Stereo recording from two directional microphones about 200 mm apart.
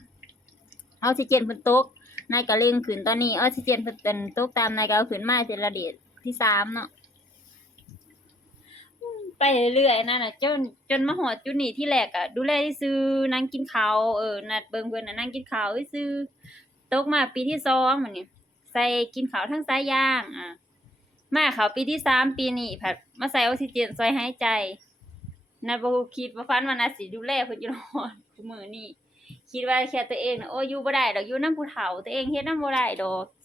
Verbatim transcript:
ออกซิเจนเพิ่นตกนายก็เร่งขึ้นตอนนี้ออกซิเจนเพิ่นตกตามนายก็เอาขึ้นมาเทระเดชที่สามเนาะไปเรื่อยๆนั่นน่ะจนจนมาฮอดจุดนี้ที่แรกอ่ะดูแลซื่อนั่งกินข้าวเออนัดเบิ่งเพิ่นน่ะนั่งกินข้าวซื่อตกมาปีที่สองมันนี่ใส่กินข้าวทั้งสายยางอ่ะมาเข้าปีที่สามปีนี้ผัดมาใส่ออกซิเจนซอยหายใจนัดบ่คิดว่าฝันว่าน่าสิดูแลเพิ่นอยู่ฮอดมื้อนี้คิดว่าแค่ตัวเองน่ะโอ้อยู่บ่ได้ดอกอยู่นำผู้เฒ่าตัวเองเฮ็ดนำบ่ได้ดอก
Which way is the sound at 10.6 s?
5° left (ahead or behind).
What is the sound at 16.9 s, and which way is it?
A woman's voice, 5° right (ahead or behind).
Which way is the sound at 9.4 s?
35° left (ahead or behind).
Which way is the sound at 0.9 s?
15° left (ahead or behind).